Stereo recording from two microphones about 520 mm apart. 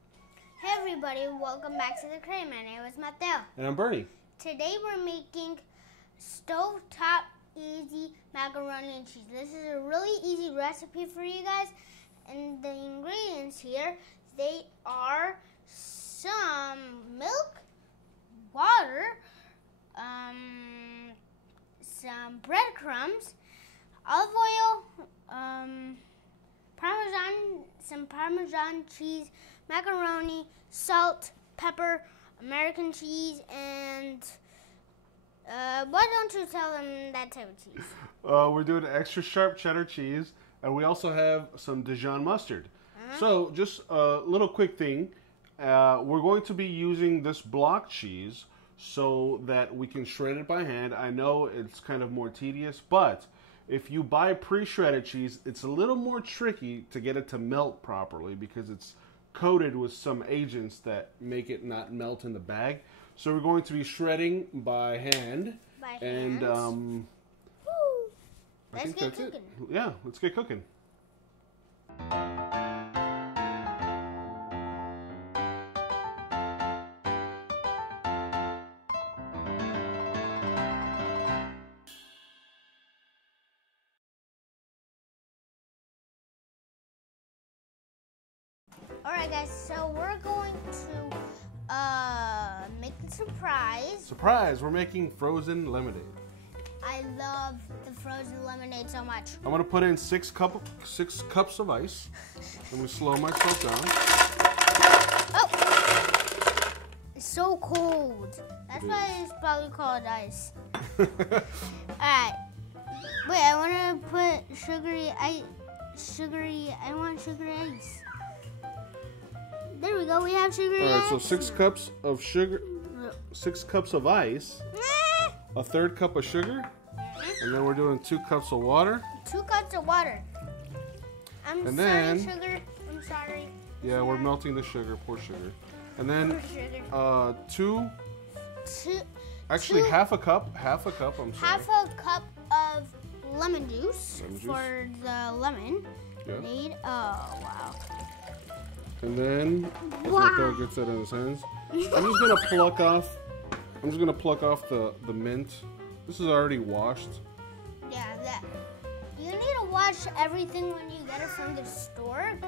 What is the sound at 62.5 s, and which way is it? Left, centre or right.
Speech, right.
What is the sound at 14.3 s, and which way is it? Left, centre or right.
A child's voice, left.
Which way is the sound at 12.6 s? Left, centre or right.
Left.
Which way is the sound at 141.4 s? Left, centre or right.
Left.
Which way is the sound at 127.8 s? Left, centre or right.
Right.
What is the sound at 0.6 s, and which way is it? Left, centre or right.
A child's voice, left.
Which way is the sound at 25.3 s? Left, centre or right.
Left.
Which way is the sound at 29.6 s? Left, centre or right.
Left.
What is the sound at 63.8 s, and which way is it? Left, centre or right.
Speech, centre.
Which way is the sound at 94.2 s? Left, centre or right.
Right.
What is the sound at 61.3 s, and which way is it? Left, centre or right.
Speech, centre.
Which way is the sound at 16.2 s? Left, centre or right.
Left.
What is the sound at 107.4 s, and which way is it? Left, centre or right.
A child's voice, left.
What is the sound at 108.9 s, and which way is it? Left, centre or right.
A child's voice, left.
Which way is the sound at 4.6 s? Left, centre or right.
Left.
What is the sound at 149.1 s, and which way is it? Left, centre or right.
Speech, centre.